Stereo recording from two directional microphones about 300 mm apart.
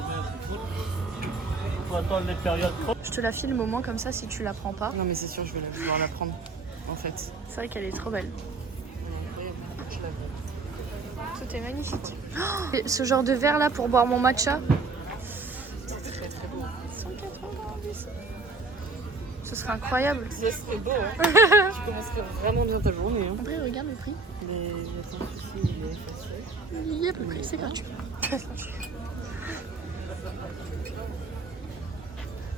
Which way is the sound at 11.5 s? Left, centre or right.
Centre.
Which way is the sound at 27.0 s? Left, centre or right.
Centre.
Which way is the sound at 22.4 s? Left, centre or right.
Right.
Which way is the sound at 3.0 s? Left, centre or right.
Centre.